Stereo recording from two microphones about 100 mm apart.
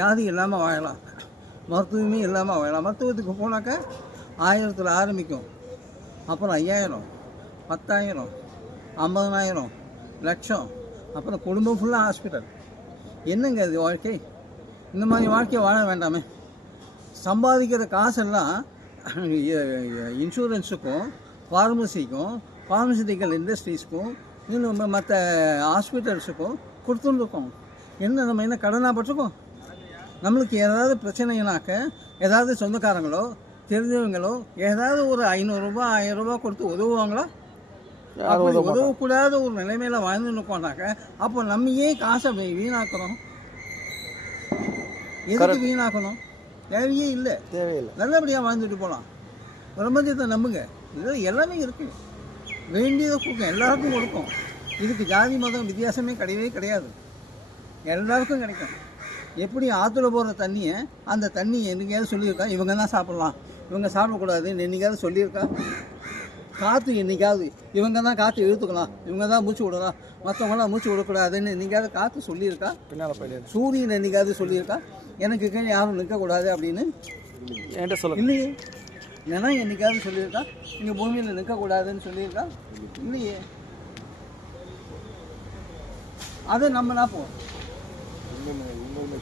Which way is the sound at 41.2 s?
35° right (ahead or behind).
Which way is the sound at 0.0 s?
25° right (ahead or behind).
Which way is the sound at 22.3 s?
35° right (ahead or behind).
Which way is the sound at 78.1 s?
30° right (ahead or behind).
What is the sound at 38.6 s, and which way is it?
Speech, 20° right (ahead or behind).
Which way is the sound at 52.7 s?
40° right (ahead or behind).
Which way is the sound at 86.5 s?
45° right (ahead or behind).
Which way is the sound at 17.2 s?
40° right (ahead or behind).